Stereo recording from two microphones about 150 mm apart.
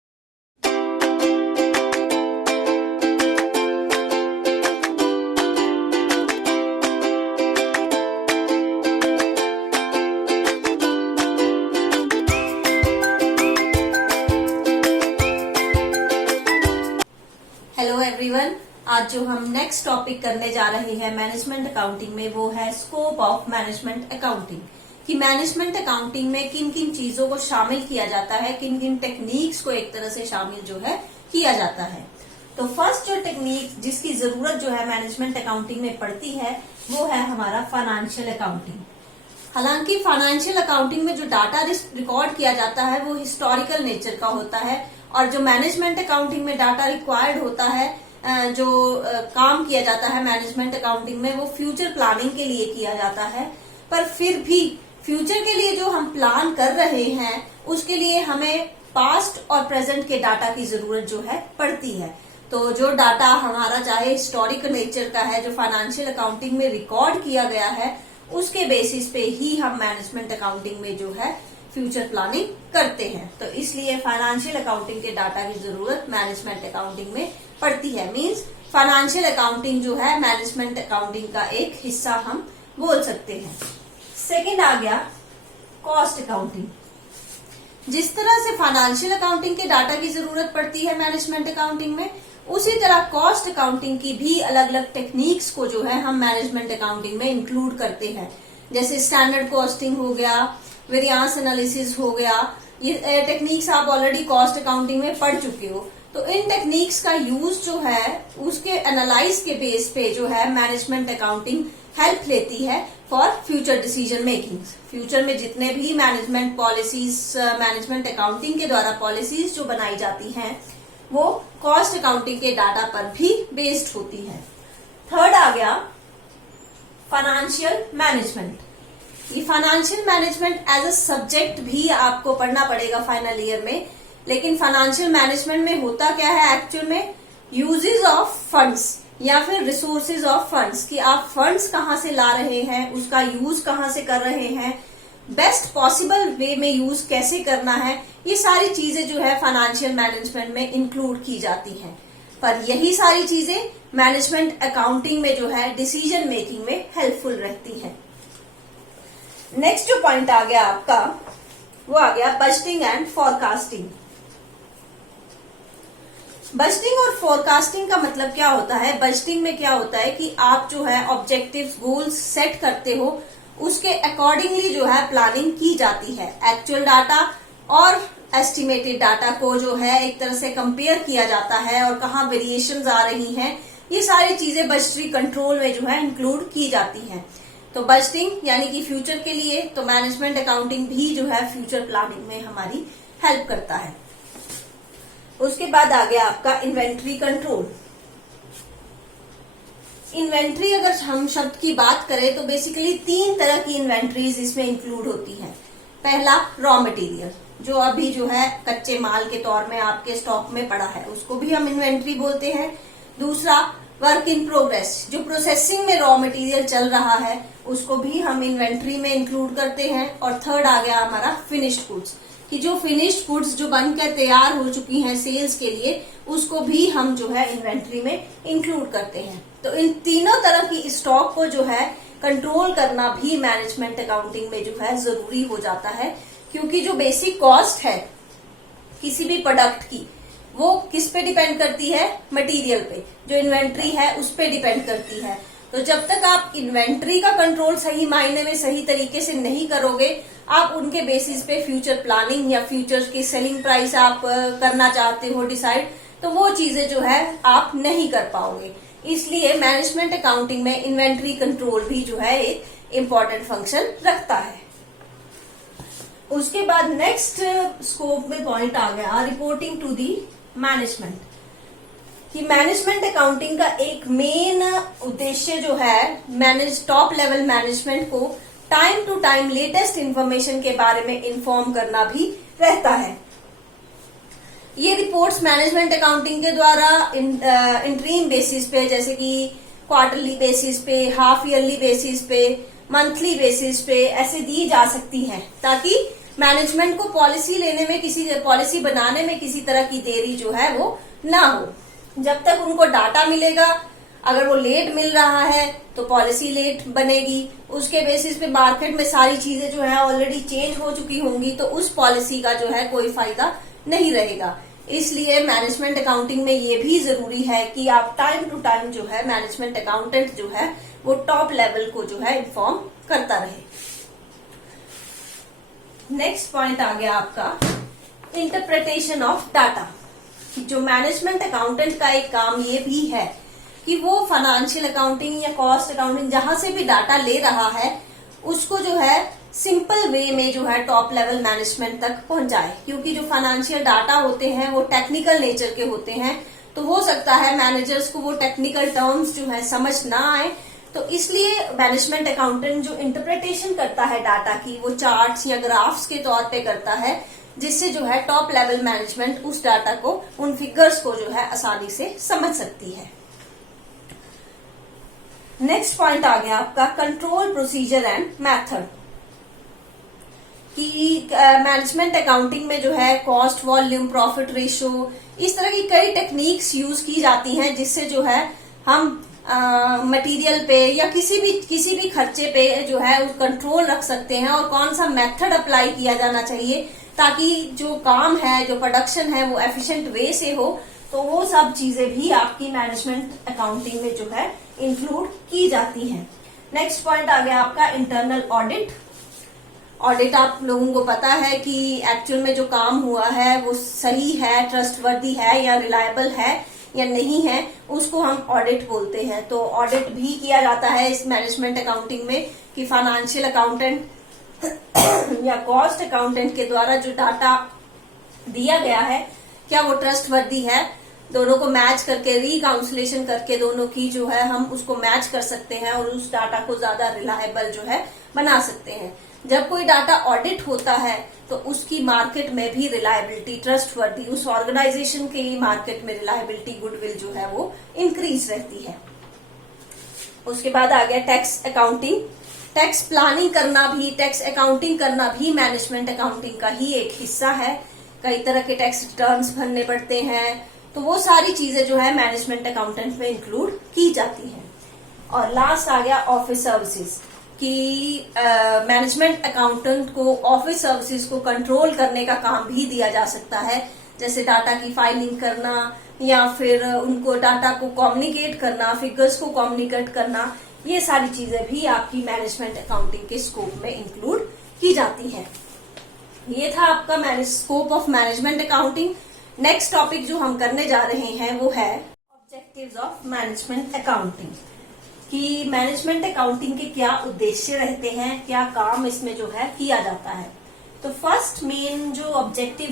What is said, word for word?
Hello everyone, आज जो हम नेक्स्ट टॉपिक करने जा रहे हैं मैनेजमेंट अकाउंटिंग में वो है स्कोप ऑफ मैनेजमेंट अकाउंटिंग। कि मैनेजमेंट अकाउंटिंग में किन किन चीजों को शामिल किया जाता है, किन किन टेक्निक्स को एक तरह से शामिल जो है किया जाता है। तो फर्स्ट जो टेक्निक जिसकी जरूरत जो है मैनेजमेंट अकाउंटिंग में पड़ती है वो है हमारा फाइनेंशियल अकाउंटिंग। हालांकि फाइनेंशियल अकाउंटिंग में जो डाटा रिकॉर्ड किया जाता है वो हिस्टोरिकल नेचर का होता है, और जो मैनेजमेंट अकाउंटिंग में डाटा रिक्वायर्ड होता है, जो काम किया जाता है मैनेजमेंट अकाउंटिंग में, वो फ्यूचर प्लानिंग के लिए किया जाता है। पर फिर भी फ्यूचर के लिए जो हम प्लान कर रहे हैं उसके लिए हमें पास्ट और प्रेजेंट के डाटा की जरूरत जो है पड़ती है। तो जो डाटा हमारा चाहे हिस्टोरिकल नेचर का है, जो फाइनेंशियल अकाउंटिंग में रिकॉर्ड किया गया है, उसके बेसिस पे ही हम मैनेजमेंट अकाउंटिंग में जो है फ्यूचर प्लानिंग करते हैं। तो इसलिए फाइनेंशियल अकाउंटिंग के डाटा की जरूरत मैनेजमेंट अकाउंटिंग में पड़ती है। मींस फाइनेंशियल अकाउंटिंग जो है मैनेजमेंट अकाउंटिंग का एक हिस्सा हम बोल सकते हैं। सेकंड आ गया कॉस्ट अकाउंटिंग। जिस तरह से फाइनेंशियल अकाउंटिंग के डाटा की जरूरत पड़ती है मैनेजमेंट अकाउंटिंग में, उसी तरह कॉस्ट अकाउंटिंग की भी अलग अलग टेक्निक्स को जो है हम मैनेजमेंट अकाउंटिंग में इंक्लूड करते हैं। जैसे स्टैंडर्ड कॉस्टिंग हो गया, वेरिएंस एनालिसिस हो गया, ये टेक्निक्स आप ऑलरेडी कॉस्ट अकाउंटिंग में पढ़ चुके हो। तो इन टेक्निक्स का यूज जो है उसके एनालाइज के बेस पे जो है मैनेजमेंट अकाउंटिंग हेल्प लेती है for future decision making. Future में जितने भी मैनेजमेंट पॉलिसीज, मैनेजमेंट अकाउंटिंग के द्वारा पॉलिसीज जो बनाई जाती हैं वो कॉस्ट अकाउंटिंग के डाटा पर भी बेस्ड होती है। थर्ड आ गया फाइनेंशियल मैनेजमेंट। ये financial management as a subject भी आपको पढ़ना पड़ेगा फाइनल ईयर में। लेकिन फाइनेंशियल मैनेजमेंट में होता क्या है एक्चुअल में, यूजेस ऑफ फंड्स या फिर रिसोर्सेज ऑफ फंड्स, कि आप फंड्स कहाँ से ला रहे हैं, उसका यूज कहाँ से कर रहे हैं, बेस्ट पॉसिबल वे में यूज कैसे करना है, ये सारी चीजें जो है फाइनेंशियल मैनेजमेंट में इंक्लूड की जाती हैं। पर यही सारी चीजें मैनेजमेंट अकाउंटिंग में जो है डिसीजन मेकिंग में हेल्पफुल रहती हैं। नेक्स्ट जो पॉइंट आ गया आपका वो आ गया बजटिंग एंड फोरकास्टिंग। बजटिंग और फोरकास्टिंग का मतलब क्या होता है? बजटिंग में क्या होता है कि आप जो है ऑब्जेक्टिव्स, गोल्स सेट करते हो, उसके अकॉर्डिंगली जो है प्लानिंग की जाती है। एक्चुअल डाटा और एस्टिमेटेड डाटा को जो है एक तरह से कंपेयर किया जाता है और कहाँ वेरिएशंस आ रही हैं, ये सारी चीजें बजटरी कंट्रोल में जो है इंक्लूड की जाती हैं। तो बजटिंग यानी कि फ्यूचर के लिए, तो मैनेजमेंट अकाउंटिंग भी जो है फ्यूचर प्लानिंग में हमारी हेल्प करता है। उसके बाद आ गया आपका इन्वेंट्री कंट्रोल। इन्वेंट्री अगर हम शब्द की बात करें तो बेसिकली तीन तरह की इन्वेंट्रीज इसमें इंक्लूड होती है। पहला रॉ मटेरियल, जो अभी जो है कच्चे माल के तौर में आपके स्टॉक में पड़ा है, उसको भी हम इन्वेंट्री बोलते हैं। दूसरा वर्क इन प्रोग्रेस, जो प्रोसेसिंग में रॉ मटेरियल चल रहा है, उसको भी हम इन्वेंट्री में इंक्लूड करते हैं। और थर्ड आ गया हमारा फिनिश्ड गुड्स, कि जो फिनिश्ड गुड्स जो बनकर तैयार हो चुकी हैं सेल्स के लिए, उसको भी हम जो है इन्वेंट्री में इंक्लूड करते हैं। तो इन तीनों तरह की स्टॉक को जो है कंट्रोल करना भी मैनेजमेंट अकाउंटिंग में जो है जरूरी हो जाता है, क्योंकि जो बेसिक कॉस्ट है किसी भी प्रोडक्ट की, वो किस पे डिपेंड करती है? मटेरियल पे। जो इन्वेंट्री है उस पे डिपेंड करती है। तो जब तक आप इन्वेंट्री का कंट्रोल सही मायने में सही तरीके से नहीं करोगे, आप उनके बेसिस पे फ्यूचर प्लानिंग या फ्यूचर की सेलिंग प्राइस आप करना चाहते हो डिसाइड, तो वो चीजें जो है आप नहीं कर पाओगे। इसलिए मैनेजमेंट अकाउंटिंग में इन्वेंट्री कंट्रोल भी जो है एक इम्पोर्टेंट फंक्शन रखता है। उसके बाद नेक्स्ट स्कोप में पॉइंट आ गया रिपोर्टिंग टू दी मैनेजमेंट, कि मैनेजमेंट अकाउंटिंग का एक मेन उद्देश्य जो है मैनेज टॉप लेवल मैनेजमेंट को time to time latest information के बारे में इन्फॉर्म करना भी रहता है। ये रिपोर्ट्स मैनेजमेंट अकाउंटिंग के द्वारा इंटरीम बेसिस पे, जैसे कि क्वार्टरली बेसिस पे, हाफ ईयरली बेसिस पे, मंथली बेसिस पे ऐसे दी जा सकती है, ताकि मैनेजमेंट को पॉलिसी लेने में, किसी पॉलिसी बनाने में किसी तरह की देरी जो है वो ना हो। जब तक उनको डाटा मिलेगा, अगर वो लेट मिल रहा है तो पॉलिसी लेट बनेगी, उसके बेसिस पे मार्केट में सारी चीजें जो है ऑलरेडी चेंज हो चुकी होंगी, तो उस पॉलिसी का जो है कोई फायदा नहीं रहेगा। इसलिए मैनेजमेंट अकाउंटिंग में ये भी जरूरी है कि आप टाइम टू टाइम जो है मैनेजमेंट अकाउंटेंट जो है वो टॉप लेवल को जो है इन्फॉर्म करता रहे। नेक्स्ट पॉइंट आ गया आपका इंटरप्रिटेशन ऑफ डाटा। जो मैनेजमेंट अकाउंटेंट का एक काम ये भी है कि वो फाइनेंशियल अकाउंटिंग या कॉस्ट अकाउंटिंग जहां से भी डाटा ले रहा है उसको जो है सिंपल वे में जो है टॉप लेवल मैनेजमेंट तक पहुंचाए, क्योंकि जो फाइनेंशियल डाटा होते हैं वो टेक्निकल नेचर के होते हैं, तो हो सकता है मैनेजर्स को वो टेक्निकल टर्म्स जो है समझ ना आए। तो इसलिए मैनेजमेंट अकाउंटेंट जो इंटरप्रिटेशन करता है डाटा की, वो चार्ट्स या ग्राफ्स के तौर पे करता है, जिससे जो है टॉप लेवल मैनेजमेंट उस डाटा को, उन फिगर्स को जो है आसानी से समझ सकती है। नेक्स्ट पॉइंट आ गया आपका कंट्रोल प्रोसीजर एंड मेथड, कि मैनेजमेंट अकाउंटिंग में जो है कॉस्ट, वॉल्यूम, प्रॉफिट रेशियो, इस तरह की कई टेक्निक्स यूज की जाती हैं, जिससे जो है हम मटेरियल पे या किसी भी किसी भी खर्चे पे जो है कंट्रोल रख सकते हैं, और कौन सा मेथड अप्लाई किया जाना चाहिए ताकि जो काम है, जो प्रोडक्शन है वो एफिशिएंट वे से हो। तो वो सब चीजें भी आपकी मैनेजमेंट अकाउंटिंग में जो है इंक्लूड की जाती हैं। नेक्स्ट पॉइंट आ गया आपका इंटरनल ऑडिट। ऑडिट आप लोगों को पता है कि एक्चुअल में जो काम हुआ है वो सही है, ट्रस्टवर्दी है या रिलायबल है या नहीं है, उसको हम ऑडिट बोलते हैं। तो ऑडिट भी किया जाता है इस मैनेजमेंट अकाउंटिंग में, कि फाइनेंशियल अकाउंटेंट या कॉस्ट अकाउंटेंट के द्वारा जो डाटा दिया गया है क्या वो ट्रस्टवर्दी है। दोनों को मैच करके, रिकाउंसलेशन करके दोनों की जो है हम उसको मैच कर सकते हैं और उस डाटा को ज्यादा रिलायबल जो है बना सकते हैं। जब कोई डाटा ऑडिट होता है तो उसकी मार्केट में भी रिलायबिलिटी, ट्रस्टवर्दी, उस ऑर्गेनाइजेशन की मार्केट में रिलायबिलिटी, गुडविल जो है वो इंक्रीज रहती है। उसके बाद आ गया टैक्स अकाउंटिंग। टैक्स प्लानिंग करना भी, टैक्स अकाउंटिंग करना भी मैनेजमेंट अकाउंटिंग का ही एक हिस्सा है। कई तरह के टैक्स रिटर्न्स भरने पड़ते हैं, तो वो सारी चीजें जो है मैनेजमेंट अकाउंटेंट में इंक्लूड की जाती हैं। और लास्ट आ गया ऑफिस सर्विसेज, कि मैनेजमेंट अकाउंटेंट को ऑफिस सर्विसेज को कंट्रोल करने का काम भी दिया जा सकता है, जैसे डाटा की फाइलिंग करना या फिर उनको डाटा को कम्युनिकेट करना, फिगर्स को कम्युनिकेट करना, ये सारी चीजें भी आपकी मैनेजमेंट अकाउंटिंग के स्कोप में इंक्लूड की जाती हैं। ये था आपका scope of management accounting. Next topic जो हम करने जा रहे हैं वो है ऑब्जेक्टिव्स ऑफ मैनेजमेंट अकाउंटिंग, कि मैनेजमेंट अकाउंटिंग के क्या उद्देश्य रहते हैं, क्या काम इसमें जो है किया जाता है। तो फर्स्ट मेन जो ऑब्जेक्टिव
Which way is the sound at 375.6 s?
20° right (ahead or behind).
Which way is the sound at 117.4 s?
20° right (ahead or behind).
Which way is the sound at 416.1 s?
20° right (ahead or behind).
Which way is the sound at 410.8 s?
20° right (ahead or behind).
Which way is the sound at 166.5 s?
15° right (ahead or behind).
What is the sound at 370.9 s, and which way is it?
A woman's voice, 20° right (ahead or behind).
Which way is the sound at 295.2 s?
15° right (ahead or behind).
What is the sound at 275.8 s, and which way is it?
A woman's voice, 15° right (ahead or behind).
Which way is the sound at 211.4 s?
20° right (ahead or behind).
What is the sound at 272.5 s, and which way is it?
A woman's voice, 15° right (ahead or behind).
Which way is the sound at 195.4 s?
15° right (ahead or behind).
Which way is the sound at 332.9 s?
20° right (ahead or behind).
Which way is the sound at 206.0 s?
20° right (ahead or behind).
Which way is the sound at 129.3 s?
20° right (ahead or behind).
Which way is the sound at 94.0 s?
20° right (ahead or behind).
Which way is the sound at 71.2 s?
20° right (ahead or behind).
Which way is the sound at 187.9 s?
20° right (ahead or behind).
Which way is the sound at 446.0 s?
20° right (ahead or behind).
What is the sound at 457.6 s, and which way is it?
A woman's voice, 20° right (ahead or behind).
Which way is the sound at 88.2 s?
25° right (ahead or behind).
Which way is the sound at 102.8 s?
20° right (ahead or behind).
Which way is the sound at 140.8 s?
20° right (ahead or behind).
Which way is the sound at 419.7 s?
20° right (ahead or behind).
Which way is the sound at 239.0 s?
15° right (ahead or behind).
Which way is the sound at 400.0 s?
20° right (ahead or behind).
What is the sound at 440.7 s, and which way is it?
A woman's voice, 15° right (ahead or behind).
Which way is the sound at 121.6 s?
20° right (ahead or behind).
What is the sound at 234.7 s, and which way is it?
A woman's voice, 20° right (ahead or behind).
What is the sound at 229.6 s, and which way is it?
A woman's voice, 20° right (ahead or behind).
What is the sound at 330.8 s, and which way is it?
A woman's voice, 15° right (ahead or behind).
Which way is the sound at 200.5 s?
20° right (ahead or behind).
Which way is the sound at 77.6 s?
20° right (ahead or behind).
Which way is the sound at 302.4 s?
15° right (ahead or behind).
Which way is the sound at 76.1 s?
20° right (ahead or behind).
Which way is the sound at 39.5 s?
20° right (ahead or behind).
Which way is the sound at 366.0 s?
15° right (ahead or behind).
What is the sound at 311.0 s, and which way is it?
A woman's voice, 20° right (ahead or behind).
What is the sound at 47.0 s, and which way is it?
A woman's voice, 20° right (ahead or behind).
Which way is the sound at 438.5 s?
15° right (ahead or behind).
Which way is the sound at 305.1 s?
20° right (ahead or behind).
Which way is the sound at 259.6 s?
15° right (ahead or behind).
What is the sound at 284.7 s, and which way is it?
A woman's voice, 20° right (ahead or behind).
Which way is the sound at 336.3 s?
20° right (ahead or behind).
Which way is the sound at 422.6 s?
20° right (ahead or behind).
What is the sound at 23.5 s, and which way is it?
A woman's voice, 20° right (ahead or behind).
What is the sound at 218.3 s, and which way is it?
A woman's voice, 20° right (ahead or behind).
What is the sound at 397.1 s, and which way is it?
A woman's voice, 5° right (ahead or behind).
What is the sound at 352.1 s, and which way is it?
A woman's voice, 20° right (ahead or behind).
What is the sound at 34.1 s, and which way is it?
A woman's voice, 20° right (ahead or behind).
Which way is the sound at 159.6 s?
15° right (ahead or behind).